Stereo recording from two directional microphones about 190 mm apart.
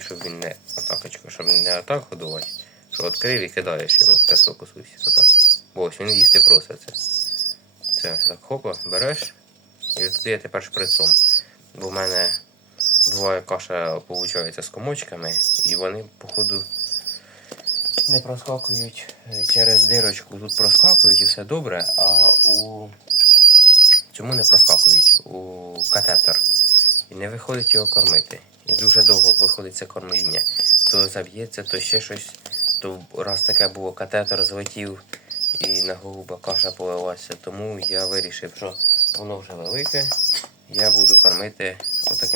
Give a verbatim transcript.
щоб він не отакочка, щоб не отак годувати, що відкрив і кидаєш йому, те сфокусуйся, отак. Бо ось він їсти просить це. Це так, хопа, береш і туди я тепер шприцом. Бо в мене буває каша, виходить, з комочками, і вони, походу, не проскакують через дирочку, тут проскакують і все добре, а у цьому не проскакують, у катетер. І не виходить його кормити. І дуже довго виходить це кормління. То заб'ється, то ще щось, то раз таке було, катетер злетів і на голуба каша полилася. Тому я вирішив, що воно вже велике, я буду кормити отаким.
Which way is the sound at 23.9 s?
Centre (ahead or behind).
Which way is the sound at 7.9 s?
Centre (ahead or behind).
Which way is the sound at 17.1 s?
5° left (ahead or behind).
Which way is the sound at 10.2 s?
Centre (ahead or behind).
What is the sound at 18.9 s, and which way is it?
Speech, 15° left (ahead or behind).